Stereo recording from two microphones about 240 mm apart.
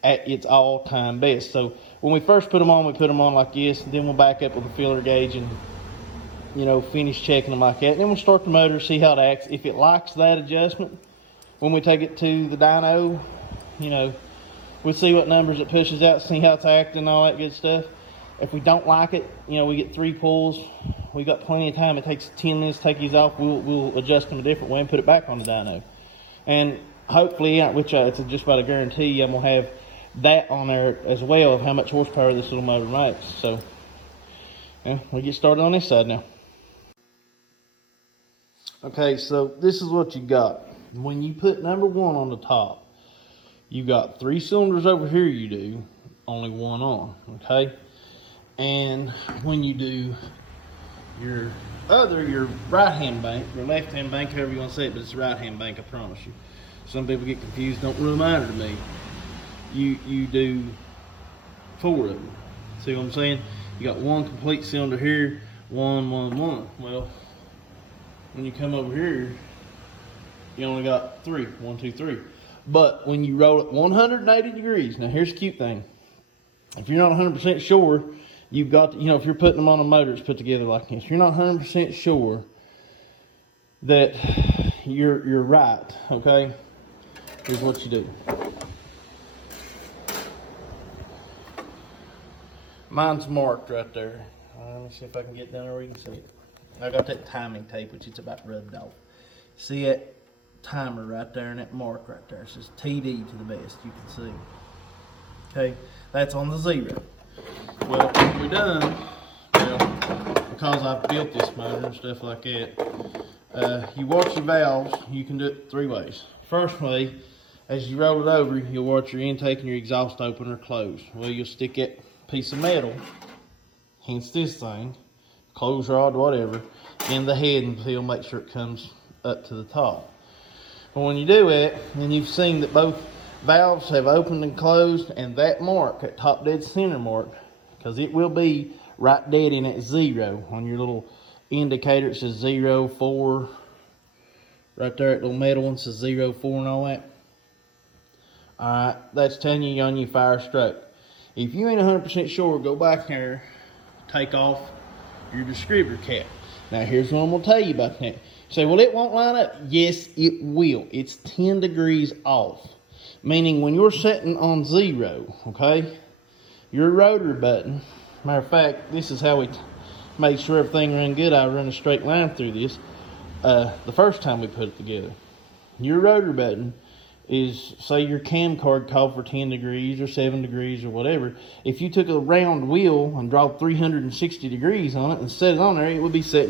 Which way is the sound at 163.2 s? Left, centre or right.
Left.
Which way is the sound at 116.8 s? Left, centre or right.
Left.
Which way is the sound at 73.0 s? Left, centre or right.
Left.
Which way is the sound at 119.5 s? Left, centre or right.
Centre.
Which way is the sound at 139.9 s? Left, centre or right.
Left.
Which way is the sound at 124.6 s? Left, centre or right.
Left.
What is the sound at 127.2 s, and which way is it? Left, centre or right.
Speech, centre.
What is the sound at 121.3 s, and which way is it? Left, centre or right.
Speech, centre.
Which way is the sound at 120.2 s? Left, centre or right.
Left.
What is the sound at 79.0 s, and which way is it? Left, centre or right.
A man's voice, left.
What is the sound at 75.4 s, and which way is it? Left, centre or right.
A man's voice, left.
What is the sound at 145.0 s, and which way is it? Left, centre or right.
Speech, left.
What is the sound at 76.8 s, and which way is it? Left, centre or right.
A man's voice, left.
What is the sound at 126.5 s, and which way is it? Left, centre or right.
Dishes, centre.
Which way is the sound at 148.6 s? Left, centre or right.
Left.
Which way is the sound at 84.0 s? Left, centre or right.
Left.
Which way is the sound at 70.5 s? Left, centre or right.
Centre.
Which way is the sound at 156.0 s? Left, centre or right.
Left.